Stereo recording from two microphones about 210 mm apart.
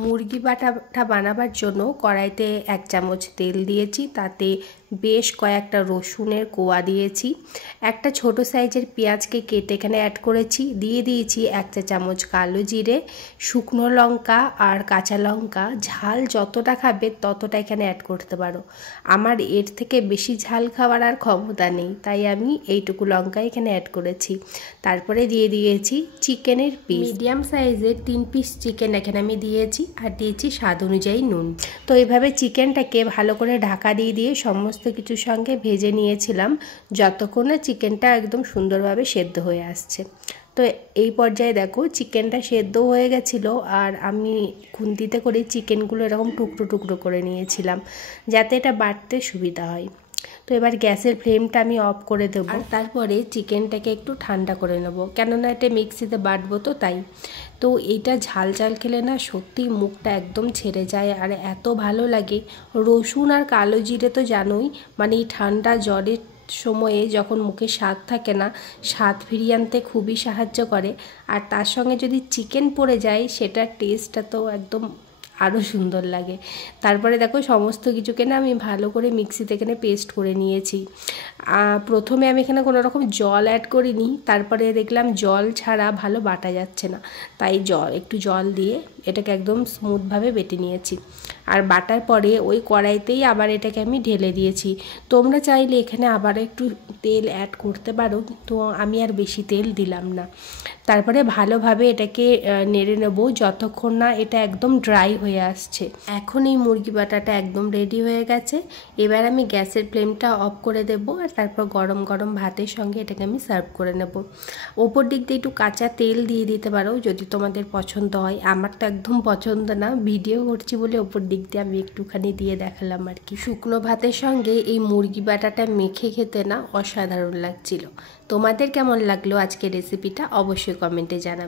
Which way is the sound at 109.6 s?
60° left (ahead or behind).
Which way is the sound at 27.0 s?
60° left (ahead or behind).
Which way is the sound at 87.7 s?
50° left (ahead or behind).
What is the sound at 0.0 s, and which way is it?
A woman's voice, 50° left (ahead or behind).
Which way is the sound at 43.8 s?
40° left (ahead or behind).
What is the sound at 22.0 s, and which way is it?
A woman's voice, 45° left (ahead or behind).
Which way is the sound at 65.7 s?
55° left (ahead or behind).